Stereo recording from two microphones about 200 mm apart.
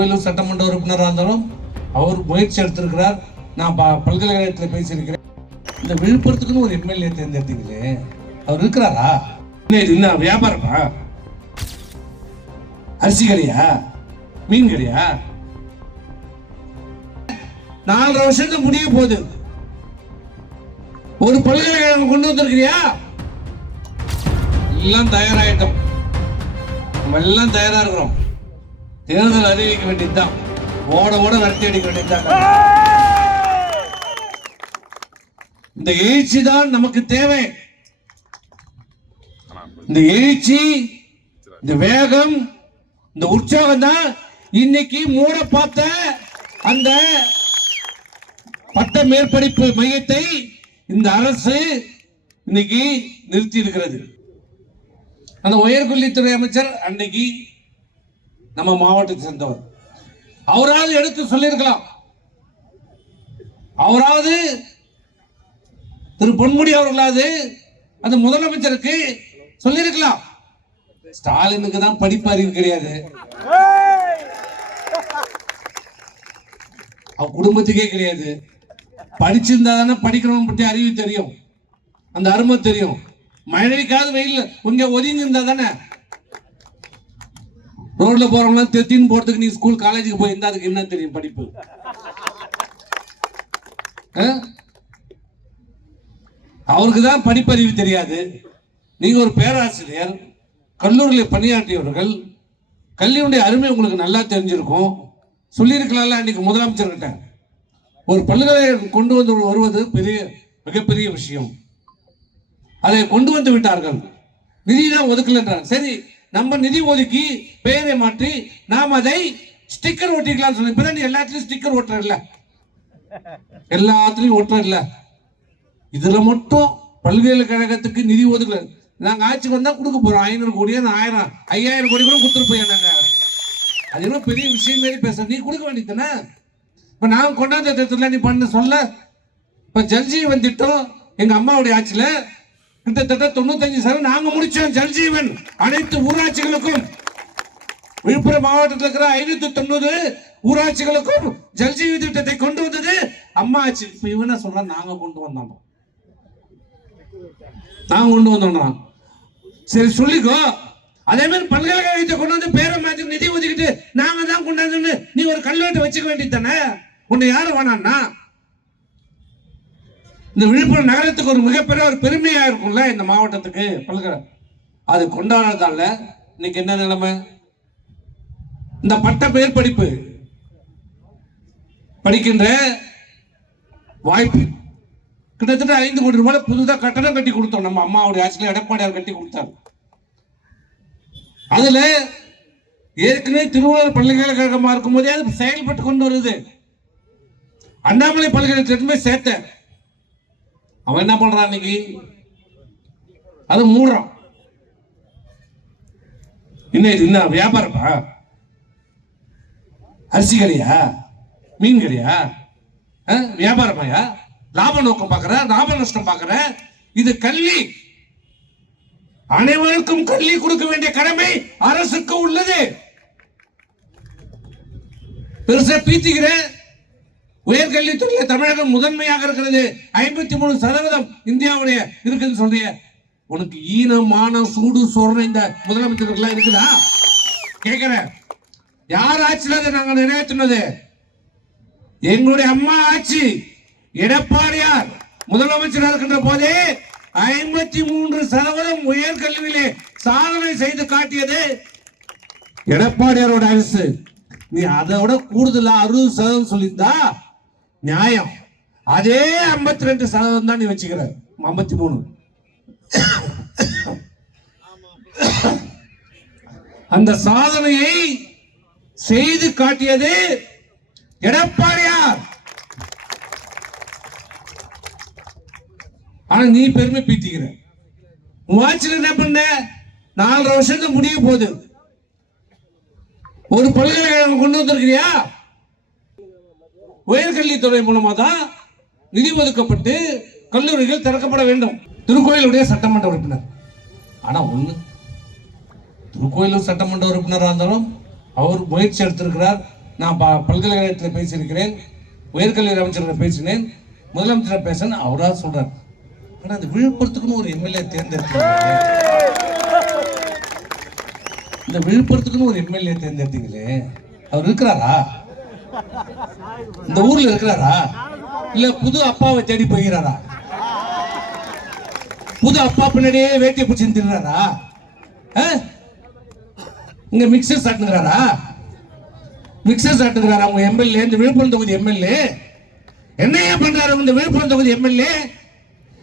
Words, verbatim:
சட்டமன்ற உறுப்பினராக இருந்தாலும் அவர் முயற்சி எடுத்திருக்கிறார். நான் பல்கலைக்கழகத்தில் பேசியிருக்கிறேன். இந்த விழுப்புரத்துக்குன்னு ஒரு எம்எல்ஏ தேர்ந்தெடுத்தீங்களே, அவர் இருக்கிறாரா? என்ன வியாபாரமா? அரிசி கடையா? மீன் கடையா? நாலரை வருஷத்துக்கு முடிய போகுது. ஒரு பல்கலைக்கழகம் கொண்டு வந்திருக்கிறியா? எல்லாம் தயாராயிட்டோம், நம்ம எல்லாம் தயாரா இருக்கிறோம். தேர்தல் அறிவிக்க வேண்டியதுதான், ஓட ஓட நடத்தி அடிக்க வேண்டியதுதான். இந்த எழுச்சி தான் நமக்கு தேவை. இந்த எழுச்சி, இந்த வேகம், இந்த உற்சாகம் தான் இன்னைக்கு மூட பார்த்த அந்த பட்ட மேற்படிப்பு மையத்தை இந்த அரசு இன்னைக்கு நிறுத்தி இருக்கிறது. அந்த உயர்கல்வித்துறை அமைச்சர் அன்னைக்கு நம்ம மாவட்டத்தை சேர்ந்தவர், அவராவது எடுத்து சொல்லியிருக்கலாம். அவராவது திரு பொன்முடி அவர்களாவது அந்த முதலமைச்சருக்கு சொல்லியிருக்கலாம். ஸ்டாலினுக்கு தான் படிப்பு அறிவு கிடையாது, அவர் குடும்பத்துக்கே கிடையாது. படிச்சிருந்தா தானே படிக்கிறவங்க பற்றி அறிவு தெரியும், அந்த அருமை தெரியும். மழைக்காவது வெயில் இங்க ஒதுங்கி இருந்தா தானே ரோட்ல போறவங்க தெத்தின்னு போறதுக்கு நீ ஸ்கூல் காலேஜுக்கு போயிருந்தா அதுக்கு என்ன தெரியும் படிப்பு? அவருக்கு தான் படிப்பறிவு தெரியாது. நீங்க ஒரு பேராசிரியர், கல்லூரியில் பணியாற்றியவர்கள், கல்வியுடைய அருமை உங்களுக்கு நல்லா தெரிஞ்சிருக்கும். சொல்லியிருக்கலாம்ல அன்னைக்கு முதலமைச்சர்கிட்ட. ஒரு பல்கலைக்கழகம் கொண்டு வந்து வருவது பெரிய மிகப்பெரிய விஷயம். அதை கொண்டு வந்து விட்டார்கள். நிதி தான் ஒதுக்கலன்றாங்க. சரி, நம்ம நிதி ஒதுக்கி பெயரை மாற்றி நாம் அதை ஸ்டிக்கர் ஒட்டிக்கலாம் சொல்லி. இப்பதான் நீ எல்லாத்துலயும் ஸ்டிக்கர் ஒட்டுற இல்ல, எல்லாத்துலயும் ஒட்டுற இல்ல. இதுல மட்டும் பல்கலைக்கழகத்துக்கு நிதி ஒதுக்கல. நாங்க ஆட்சிக்கு வந்தா கொடுக்க போறோம் ஐநூறு கோடி, ஆயிரம் ஐயாயிரம் கோடி கூட கொடுத்துருப்போம். நாங்க அது என்ன பெரிய விஷயம் மாரி பேச, நீ கொடுக்க வேண்டியதுதானே. இப்ப நான் கொண்டாந்த திட்டத்துல நீ பண்ண சொல்ல. இப்ப ஜல்ஜீவன் திட்டம் எங்க அம்மாவுடைய ஆட்சியில கிட்டத்தட்ட தொண்ணூத்தஞ்சு சதவீதம் நாங்க முடிச்சோம். ஜல்ஜீவன் அனைத்து ஊராட்சிகளுக்கும், விழுப்புரம் மாவட்டத்தில் இருக்கிற ஐநூத்தி தொண்ணூறு ஊராட்சிகளுக்கும் ஜல்ஜீவன் திட்டத்தை கொண்டு வந்தது அம்மா ஆட்சி. இப்ப இவன சொல்ற நாங்க கொண்டு வந்தோம், நாங்க கொண்டு வந்தோம். சரி சொல்லிக்கோ. அதே மாதிரி பல்கலைக்கழகத்தை கொண்டு வந்து பேரை மாத்தி நிதி ஒதுக்கிட்டு நாங்க தான் கொண்டாந்து நீ ஒரு கல்வெட்டு வச்சுக்க வேண்டியது தானே. உன்னை யாரும் வேணான்னா இந்த விழுப்புரம் நகரத்துக்கு ஒரு மிகப்பெரிய ஒரு பெருமையா இருக்கும்ல இந்த மாவட்டத்துக்கு பல்கலை அது கொண்டாடுறதால இன்னைக்கு என்ன நிலைமை? இந்த பட்ட மேற்படிப்பு படிக்கின்ற வாய்ப்பு கிட்டத்தட்ட ஐந்து கோடி ரூபாய் புதுதாக கட்டணம் கட்டி கொடுத்தோம். நம்ம அம்மாவுடைய ஆட்சியில் எடப்பாடியார் கட்டி கொடுத்தார். அதுல ஏற்கனவே திருவள்ளுவர் பல்கலைக்கழகமா இருக்கும் போதே அது செயல்பட்டு கொண்டு வருது. அண்ணாமலை பல்கலைக்கழகத்தை சேர்த்த அவன் என்ன பண்றான் இன்னைக்கு? அது மூடுறான். என்ன வியாபாரப்பா? அரிசி கடையா? மீன் கடையா? வியாபாரமாயா? லாப நோக்கம் பார்க்கிற, லாப நஷ்டம் பார்க்கிற? இது கல்வி. அனைவருக்கும் கல்வி கொடுக்க வேண்டிய கடமை அரசுக்கு உள்ளது. பெருசா பீத்திக்கிற உயர்கல்வித்துறையில தமிழகம் முதன்மையாக இருக்கிறது. ஐம்பத்தி மூணு சதவீதம் இந்தியாவுடைய இருக்குன்னு சொல்றீங்க. உனக்கு ஈனமான சூடு சொல்ற இந்த முதலமைச்சர்கள் இருக்குதா? கேட்கிற யார் ஆட்சியில் நாங்க நிறைவேற்றினது? எங்களுடைய அம்மா ஆட்சி. எடப்பாடியார் முதலமைச்சராக இருக்கின்ற போதே ஐம்பத்தி மூன்று சதவீதம் உயர்கல்வியிலே சாதனை செய்து காட்டியது எடப்பாடியாரோட அரசு. நீ அதோட கூடுதலா அறுபது சதவீதம் சொல்லியிருந்தா நியாயம். அதே ஐம்பத்தி ரெண்டு சதவீதம் தான் நீ வச்சுக்கிற. ஐம்பத்தி மூணு அந்த சாதனையை செய்து காட்டியது எடப்பாடியார். ஆனா நீ பெருமை பீத்திக்கிற. உன் ஆட்சியில் என்ன பண்ண? நாலரை வருஷத்துக்கு முடிய போகுது. ஒரு பல்கலைக்கழகம் கொண்டு வந்திருக்கிறியா? உயர்கல்வித்துறை மூலமா தான் நிதி ஒதுக்கப்பட்டு கல்லூரிகள் திறக்கப்பட வேண்டும். திருக்கோயிலுடைய சட்டமன்ற உறுப்பினர். ஆனா ஒண்ணு, திருக்கோயிலூர் சட்டமன்ற உறுப்பினராக இருந்தாலும் அவர் முயற்சி எடுத்திருக்கிறார். நான் பல்கலைக்கழகத்தில் பேசியிருக்கிறேன், உயர்கல்வி அமைச்சர் பேசினேன், முதலமைச்சர் பேச அவரா சொல்றார். ஆனா அந்த விழுப்புரத்துக்குன்னு ஒரு எம்எல்ஏ தேர்ந்தெடுத்தீங்களே, இந்த விழுப்புரத்துக்குன்னு ஒரு எம்எல்ஏ தேர்ந்தெடுத்தீங்களே, அவர் இருக்கிறாரா? இந்த ஊர்ல இருக்கிறாரா? இல்ல புது அப்பாவை தேடி போகிறாரா? புது அப்பா பின்னாடியே வேட்டியை பிடிச்சி தின்றாரா? இங்க மிக்சர் சாட்டுங்கிறாரா? மிக்சர் சாட்டுங்கிறாரா உங்க எம்எல்ஏ? இந்த விழுப்புரம் தொகுதி எம்எல்ஏ என்னையா பண்றாரு? இந்த விழுப்புரம் தொகுதி எம்எல்ஏ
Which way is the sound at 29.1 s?
55° right (ahead or behind).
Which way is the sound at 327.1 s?
55° right (ahead or behind).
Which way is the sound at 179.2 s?
55° right (ahead or behind).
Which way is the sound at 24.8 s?
55° right (ahead or behind).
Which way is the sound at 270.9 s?
55° right (ahead or behind).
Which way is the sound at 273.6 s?
40° left (ahead or behind).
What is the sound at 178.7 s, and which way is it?
Speech, 55° right (ahead or behind).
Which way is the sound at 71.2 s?
55° right (ahead or behind).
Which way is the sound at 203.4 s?
55° right (ahead or behind).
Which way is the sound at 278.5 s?
55° right (ahead or behind).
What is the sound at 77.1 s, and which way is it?
Speech, 55° right (ahead or behind).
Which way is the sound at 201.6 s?
55° right (ahead or behind).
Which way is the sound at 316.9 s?
55° right (ahead or behind).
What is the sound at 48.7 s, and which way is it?
A man's voice, 55° right (ahead or behind).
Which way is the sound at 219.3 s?
55° right (ahead or behind).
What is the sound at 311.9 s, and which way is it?
A man's voice, 55° right (ahead or behind).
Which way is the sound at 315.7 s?
25° left (ahead or behind).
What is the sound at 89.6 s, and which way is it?
A man's voice, 55° right (ahead or behind).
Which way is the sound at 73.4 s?
10° left (ahead or behind).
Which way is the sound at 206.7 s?
55° right (ahead or behind).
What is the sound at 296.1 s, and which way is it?
A man's voice, 55° right (ahead or behind).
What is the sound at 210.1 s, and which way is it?
A man's voice, 55° right (ahead or behind).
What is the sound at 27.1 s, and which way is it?
A man's voice, 55° right (ahead or behind).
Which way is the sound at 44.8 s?
55° right (ahead or behind).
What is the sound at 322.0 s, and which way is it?
A man's voice, 55° right (ahead or behind).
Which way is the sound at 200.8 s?
55° right (ahead or behind).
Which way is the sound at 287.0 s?
55° right (ahead or behind).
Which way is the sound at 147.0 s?
5° left (ahead or behind).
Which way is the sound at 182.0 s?
55° right (ahead or behind).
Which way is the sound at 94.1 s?
55° right (ahead or behind).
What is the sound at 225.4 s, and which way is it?
A man's voice, 55° right (ahead or behind).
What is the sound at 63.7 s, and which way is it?
A man's voice, 55° right (ahead or behind).